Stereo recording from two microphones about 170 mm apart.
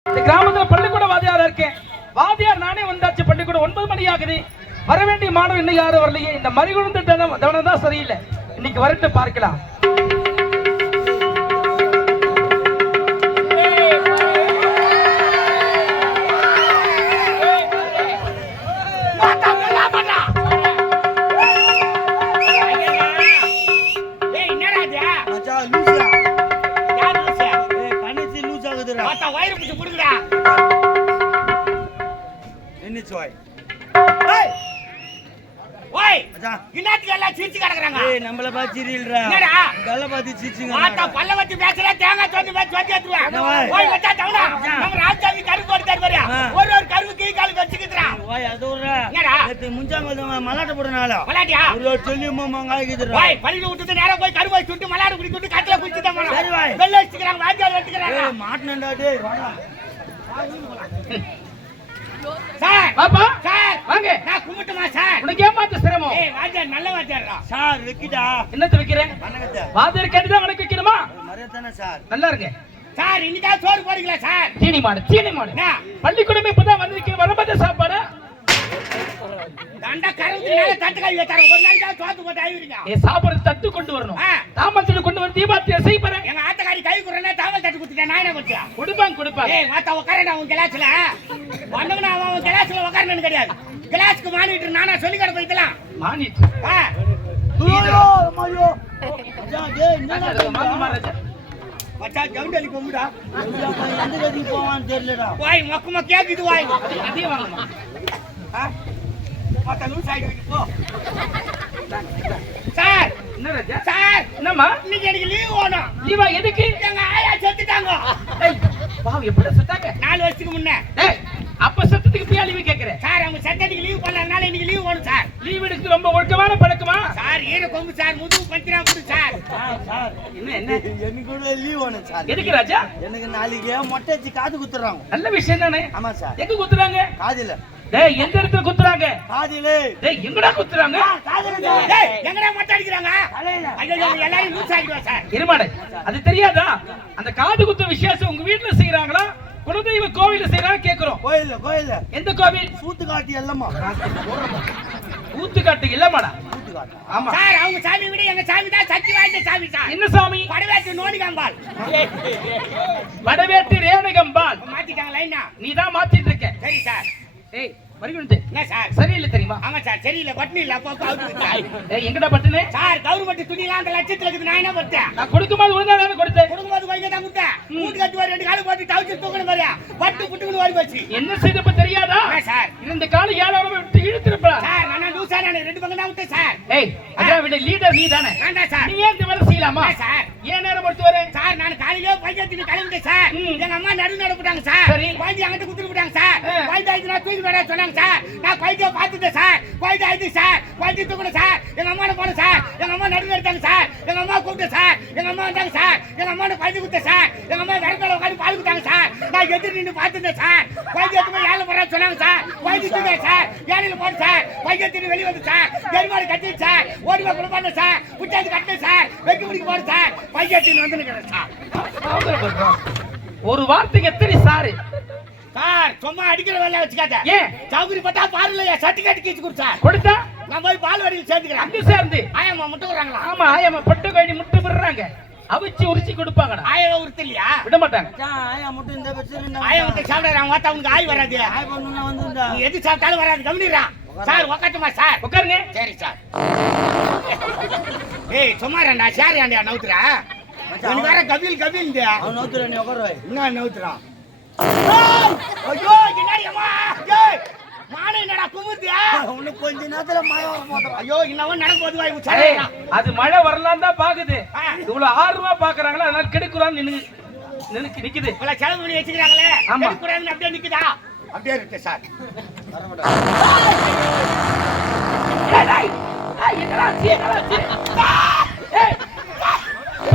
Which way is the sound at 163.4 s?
5° right (ahead or behind).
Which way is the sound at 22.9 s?
10° right (ahead or behind).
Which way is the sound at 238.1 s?
20° left (ahead or behind).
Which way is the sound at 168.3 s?
10° right (ahead or behind).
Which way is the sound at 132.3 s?
5° right (ahead or behind).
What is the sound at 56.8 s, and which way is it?
Speech, 5° right (ahead or behind).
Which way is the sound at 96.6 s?
15° right (ahead or behind).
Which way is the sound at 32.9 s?
10° left (ahead or behind).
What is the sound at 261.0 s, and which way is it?
A man's voice, 20° right (ahead or behind).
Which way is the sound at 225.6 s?
25° right (ahead or behind).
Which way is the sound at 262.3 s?
5° right (ahead or behind).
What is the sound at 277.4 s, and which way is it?
Speech, 30° left (ahead or behind).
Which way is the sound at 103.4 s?
20° left (ahead or behind).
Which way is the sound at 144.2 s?
15° right (ahead or behind).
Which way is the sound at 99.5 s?
25° left (ahead or behind).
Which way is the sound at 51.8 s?
10° left (ahead or behind).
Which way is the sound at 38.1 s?
5° left (ahead or behind).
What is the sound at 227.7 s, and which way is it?
A woman's voice, 25° right (ahead or behind).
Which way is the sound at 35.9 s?
10° right (ahead or behind).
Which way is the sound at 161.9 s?
35° left (ahead or behind).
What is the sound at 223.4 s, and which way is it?
A man's voice, 5° right (ahead or behind).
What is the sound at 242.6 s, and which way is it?
A man's voice, 25° right (ahead or behind).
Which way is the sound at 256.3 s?
15° right (ahead or behind).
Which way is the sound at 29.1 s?
10° right (ahead or behind).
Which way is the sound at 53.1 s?
10° right (ahead or behind).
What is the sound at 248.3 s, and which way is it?
A man's voice, 20° right (ahead or behind).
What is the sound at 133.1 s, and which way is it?
Speech, 20° left (ahead or behind).